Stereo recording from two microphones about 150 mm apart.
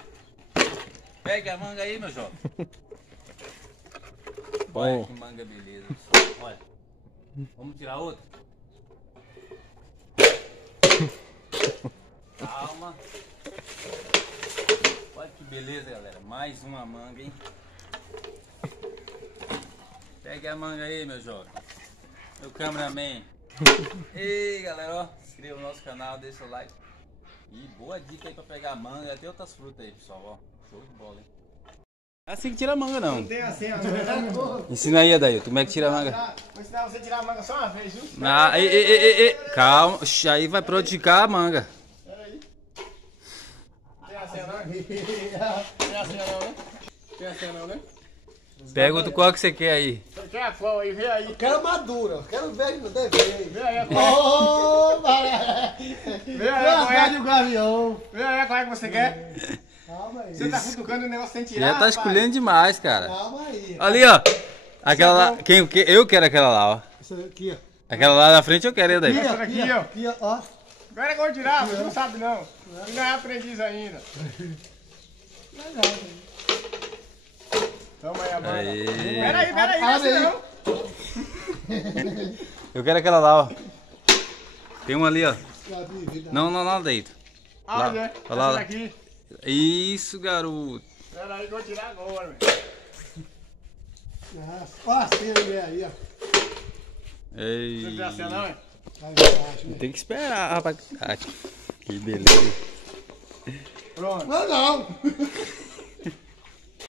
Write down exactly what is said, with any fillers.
Pega a manga aí, meu jovem. Olha que manga beleza. Olha. Vamos tirar outra? Calma. Olha que beleza, galera. Mais uma manga, hein? Pega a manga aí, meu jovem. Meu cameraman. Ei, galera, ó. Se inscreva no nosso canal, deixa o like. E boa dica aí pra pegar manga e até outras frutas aí, pessoal, ó. Show de bola, hein? É assim que tira a manga, não. Não tem assim, ó. Ensina aí, Adailton, como é que tira a manga? Vou ensinar você a tirar a manga só uma vez, viu? Ah, ei, ei, ei, ei. Calma, aí vai prejudicar a manga. Pera aí. Tem assim, não? Tem assim, não, né? Tem assim, não, né? Pergunta qual que você quer aí. Você quer a qual aí? Vê aí. Eu quero madura, eu quero ver no T V. Vê aí a qual. Oh, vê aí a qual do gavião. Vê aí a qual é que você quer. Calma aí. Você tá cutucando o negócio sem tirar. Já tá escolhendo demais, cara. Calma aí. Ali, ó. Aquela lá. Quem, quem, eu quero aquela lá, ó. Essa aqui, ó. Aquela lá na frente eu quero, daí. Essa daqui, ó. Aqui, ó. Agora é que eu vou tirar, você não sabe não. Você não é aprendiz ainda. Legal, toma aí a manga. Peraí, peraí, peraí, não. Eu quero aquela lá, ó. Tem uma ali, ó. Não, não, não, Deito. Ah, lá, é? Essa lá. Daqui. Isso, garoto. Peraí que eu vou tirar agora, velho. Olha assim, aí, ó. Ei. Você quer assim, não, hein? Tem que esperar, rapaz. Ah, que beleza. Pronto. Não, não.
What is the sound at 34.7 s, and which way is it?
A man's voice, 25° right (ahead or behind).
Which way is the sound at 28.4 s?
20° left (ahead or behind).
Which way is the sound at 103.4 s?
10° right (ahead or behind).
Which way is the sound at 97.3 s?
5° right (ahead or behind).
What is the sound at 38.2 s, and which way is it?
Speech, 10° right (ahead or behind).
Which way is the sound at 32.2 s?
15° right (ahead or behind).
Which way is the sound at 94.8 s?
55° left (ahead or behind).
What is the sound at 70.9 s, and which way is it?
A man's voice, 5° right (ahead or behind).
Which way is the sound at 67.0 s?
25° left (ahead or behind).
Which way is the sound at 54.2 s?
45° left (ahead or behind).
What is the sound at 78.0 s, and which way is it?
A man's voice, 15° right (ahead or behind).